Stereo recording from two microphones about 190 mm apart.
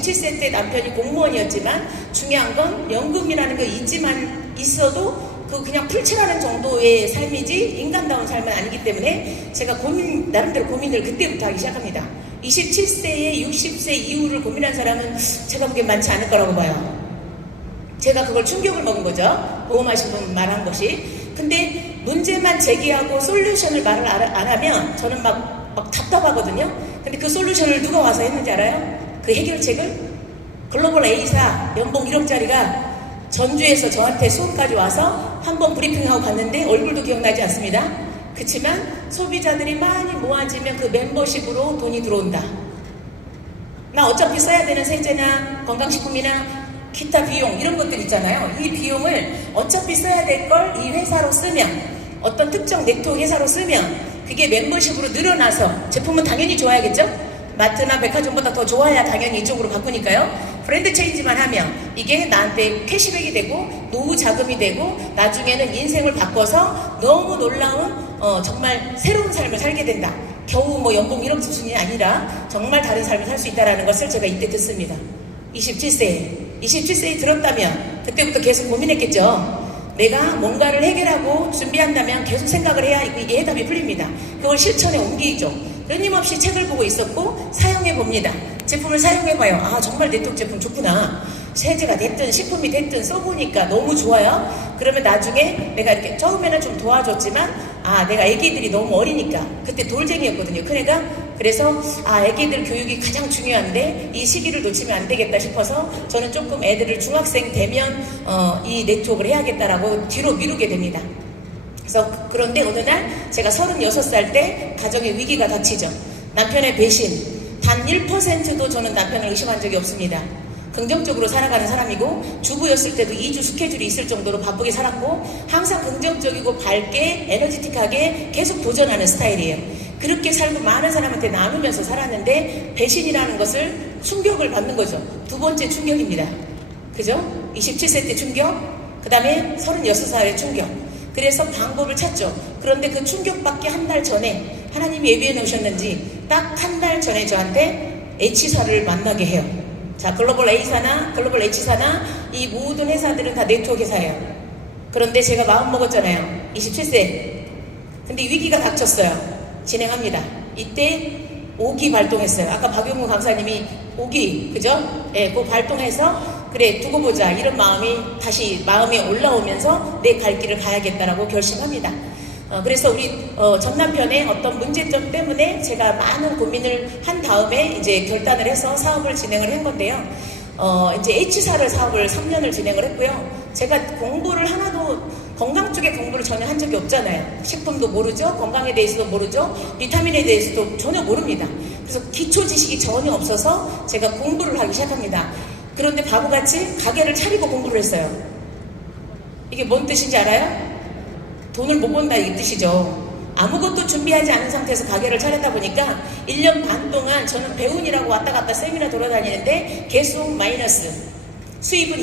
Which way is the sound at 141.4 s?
35° right (ahead or behind).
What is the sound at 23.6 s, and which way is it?
A woman's voice, 40° right (ahead or behind).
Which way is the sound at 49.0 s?
40° right (ahead or behind).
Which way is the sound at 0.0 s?
35° right (ahead or behind).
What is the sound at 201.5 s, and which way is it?
A woman's voice, 35° right (ahead or behind).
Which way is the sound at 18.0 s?
35° right (ahead or behind).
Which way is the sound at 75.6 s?
35° right (ahead or behind).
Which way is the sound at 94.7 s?
35° right (ahead or behind).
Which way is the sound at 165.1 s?
35° right (ahead or behind).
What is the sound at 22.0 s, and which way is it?
A woman's voice, 35° right (ahead or behind).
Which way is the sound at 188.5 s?
35° right (ahead or behind).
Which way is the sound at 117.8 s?
35° right (ahead or behind).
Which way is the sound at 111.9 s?
35° right (ahead or behind).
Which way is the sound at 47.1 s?
35° right (ahead or behind).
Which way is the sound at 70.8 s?
35° right (ahead or behind).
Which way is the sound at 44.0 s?
35° right (ahead or behind).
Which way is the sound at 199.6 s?
35° right (ahead or behind).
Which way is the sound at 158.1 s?
35° right (ahead or behind).